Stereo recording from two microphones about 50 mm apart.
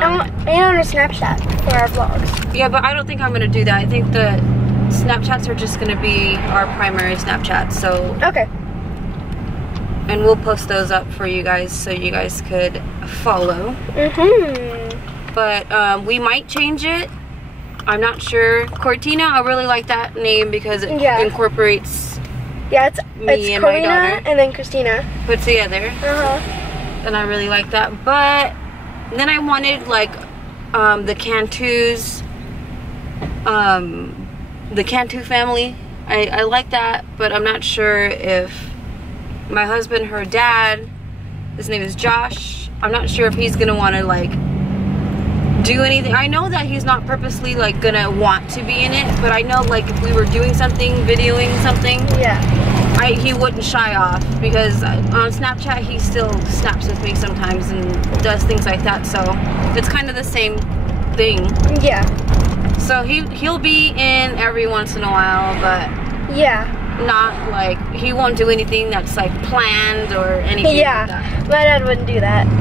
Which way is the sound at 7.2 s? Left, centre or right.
Centre.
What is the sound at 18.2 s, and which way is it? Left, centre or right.
Speech, centre.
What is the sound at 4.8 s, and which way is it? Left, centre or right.
Vehicle, centre.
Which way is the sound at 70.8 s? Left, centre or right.
Centre.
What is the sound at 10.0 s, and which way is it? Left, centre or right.
Speech, centre.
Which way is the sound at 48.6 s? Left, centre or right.
Right.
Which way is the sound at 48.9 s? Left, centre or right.
Centre.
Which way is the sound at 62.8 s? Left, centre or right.
Centre.